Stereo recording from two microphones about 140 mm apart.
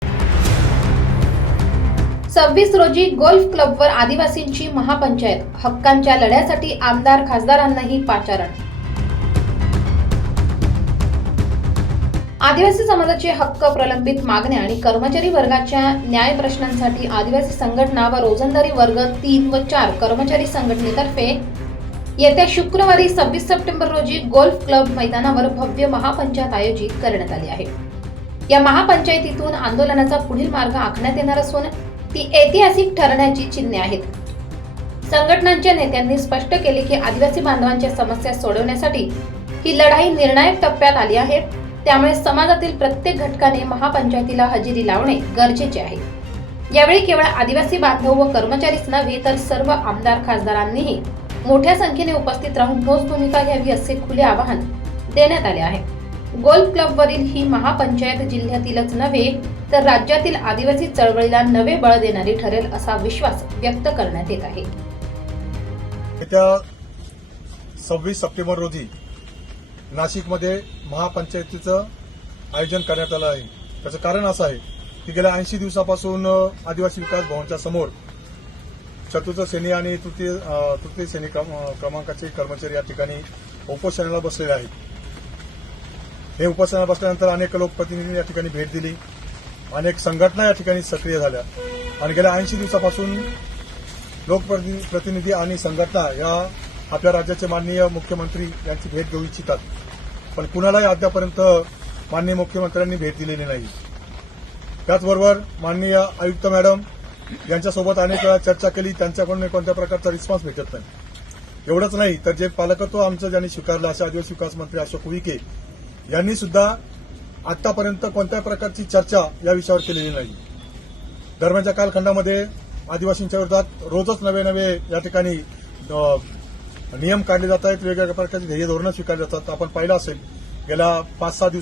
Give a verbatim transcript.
सव्वीस रोजी गोल्फ क्लबवर आदिवासींची महापंचायत, हक्कांच्या लढ्यासाठी आमदार खासदारांनाही पाचारण. आदिवासी समाजाचे हक्क, प्रलंबित मागण्या आणि कर्मचारी वर्गाच्या न्याय प्रश्नांसाठी आदिवासी संघटना व रोजंदारी वर्ग तीन व चार कर्मचारी संघटनेतर्फे येत्या शुक्रवारी सव्वीस सप्टेंबर रोजी गोल्फ क्लब मैदानावर भव्य महापंचायत आयोजित करण्यात आली आहे. या महापंचायतीतून आंदोलनाचा पुढील मार्ग आखण्यात येणार असून ती ऐतिहासिक ठरण्याची चिन्हे आहेत. संघटनांच्या नेत्यांनी स्पष्ट केले की आदिवासी बांधवांच्या समस्या सोडवण्यासाठी ही लढाई निर्णायक टप्प्यात आली आहे. त्यामुळे समाजातील प्रत्येक घटकाने महापंचायतीला हजेरी लावणे गरजेचे आहे. यावेळी केवळ आदिवासी बांधव व कर्मचारीच नव्हे तर सर्व आमदार खासदारांनीही मोठ्या संख्येने उपस्थित राहून ठोस भूमिका घ्यावी असे खुले आवाहन देण्यात आले आहे. गोल्फ क्लबवरील ही महापंचायत जिल्ह्यातीलच नव्हे तर राज्यातील आदिवासी चळवळीला नवे बळ देणारी ठरेल असा विश्वास व्यक्त करण्यात येत आहे. येत्या सव्वीस सप्टेंबर रोजी नाशिकमध्ये महापंचायतीचं आयोजन करण्यात आलं आहे. त्याचं कारण असं आहे की गेल्या ऐंशी दिवसापासून आदिवासी विकास भवनच्या समोर चतुर्थ श्रेणी आणि तृतीय तृतीय श्रेणी क्रमांकाचे कर्मचारी या ठिकाणी उपोषणाला बसलेले आहेत. हे उपोषणाला बसल्यानंतर अनेक लोकप्रतिनिधींनी या ठिकाणी भेट दिली, अनेक संघटना या ठिकाणी सक्रिय झाल्या आणि गेल्या ऐंशी दिवसापासून लोकप्रतिनिधी आणि संघटना या आपल्या राज्याचे माननीय मुख्यमंत्री यांची भेट घेऊ इच्छितात, पण कुणालाही अद्यापर्यंत माननीय मुख्यमंत्र्यांनी भेट दिलेली नाही. त्याचबरोबर माननीय आयुक्त मॅडम यांच्यासोबत अनेक वेळा चर्चा केली, त्यांच्याकडून कोणत्या प्रकारचा रिस्पॉन्स भेटत नाही. एवढंच नाही तर जे पालकत्व आमचं ज्यांनी स्वीकारलं असे आदिवासी विकास मंत्री अशोक उईके यांनी सुद्धा आतापर्यंत कोणत्याही प्रकारची चर्चा या विषयावर केलेली नाही. दरम्यानच्या कालखंडामध्ये आदिवासींच्या विरोधात रोजच नवे नवे या ठिकाणी नियम काढले जात आहेत, वेगवेगळ्या प्रकारची ध्येय धोरणं स्वीकारली जातात. आपण पाहिलं असेल गेल्या पाच सहा दिवस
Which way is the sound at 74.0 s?
25° left (ahead or behind).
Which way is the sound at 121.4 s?
25° left (ahead or behind).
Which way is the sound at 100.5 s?
25° left (ahead or behind).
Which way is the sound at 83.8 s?
25° left (ahead or behind).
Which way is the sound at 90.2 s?
25° left (ahead or behind).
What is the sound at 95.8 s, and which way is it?
Speech, 25° left (ahead or behind).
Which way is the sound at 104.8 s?
25° left (ahead or behind).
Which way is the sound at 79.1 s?
20° left (ahead or behind).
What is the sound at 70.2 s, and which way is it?
Speech, 25° left (ahead or behind).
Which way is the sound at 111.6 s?
25° left (ahead or behind).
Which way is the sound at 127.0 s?
25° left (ahead or behind).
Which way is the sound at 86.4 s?
25° left (ahead or behind).